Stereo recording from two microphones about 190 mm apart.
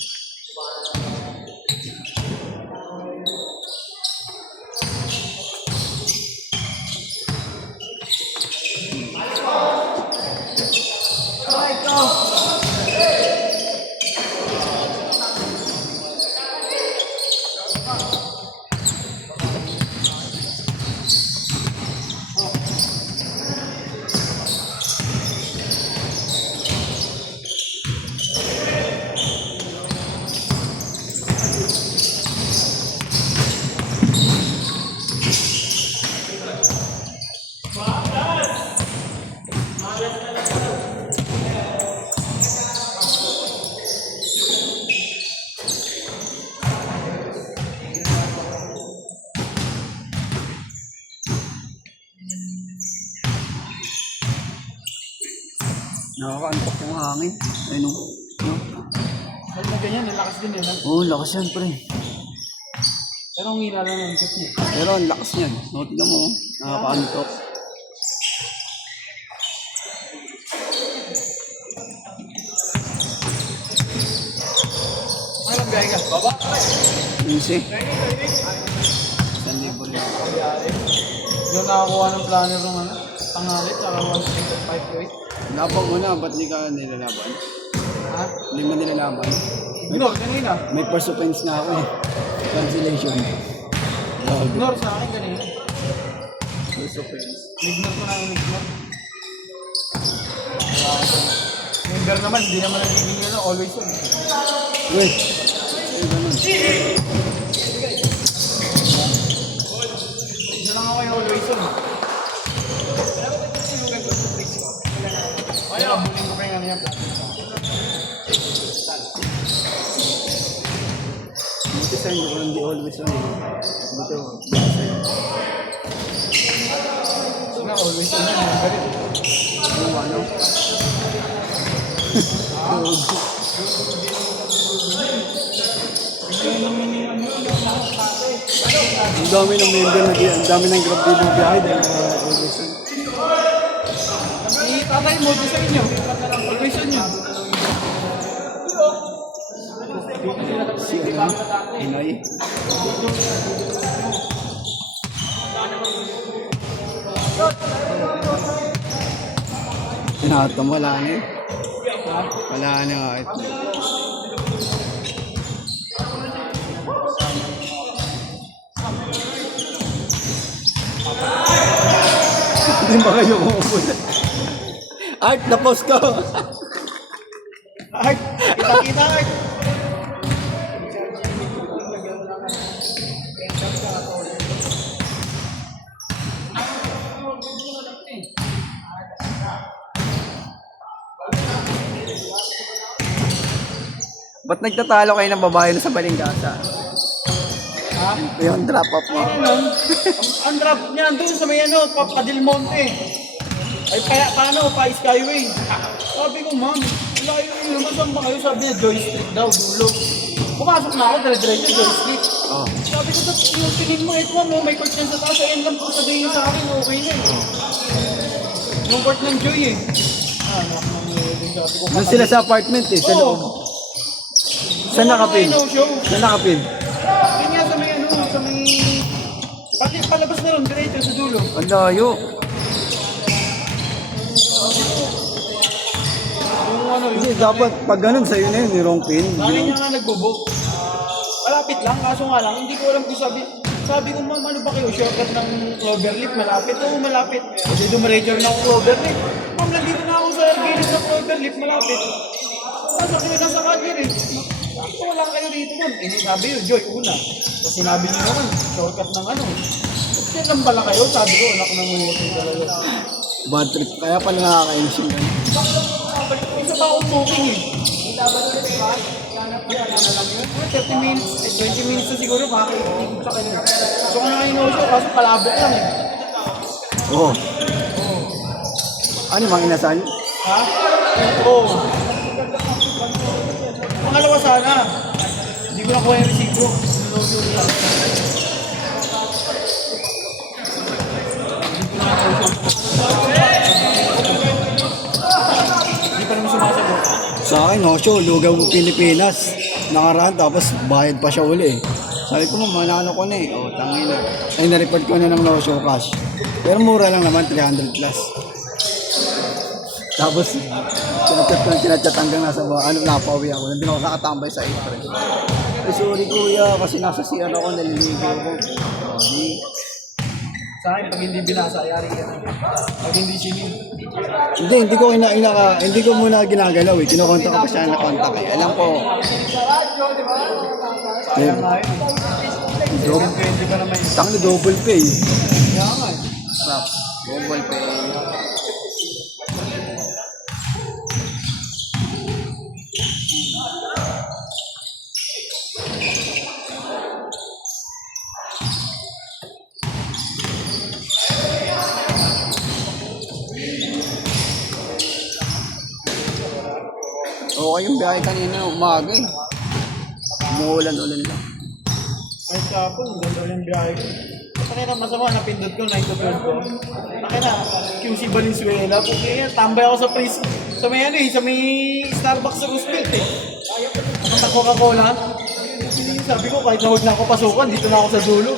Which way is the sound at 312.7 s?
25° right (ahead or behind).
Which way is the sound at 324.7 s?
30° left (ahead or behind).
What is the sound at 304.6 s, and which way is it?
A man's voice, 35° left (ahead or behind).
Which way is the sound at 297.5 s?
35° left (ahead or behind).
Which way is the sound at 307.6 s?
45° left (ahead or behind).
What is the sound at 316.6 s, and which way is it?
Speech, 30° right (ahead or behind).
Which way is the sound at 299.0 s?
40° left (ahead or behind).